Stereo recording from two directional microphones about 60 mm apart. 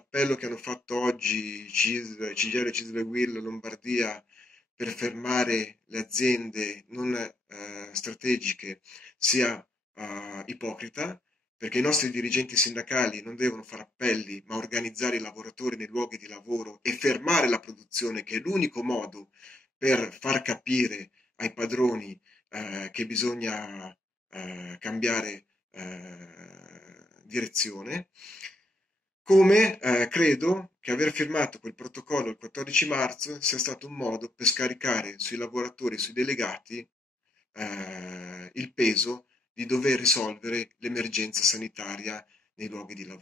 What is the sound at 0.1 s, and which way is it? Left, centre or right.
Speech, centre.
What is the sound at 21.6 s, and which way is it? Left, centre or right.
Speech, centre.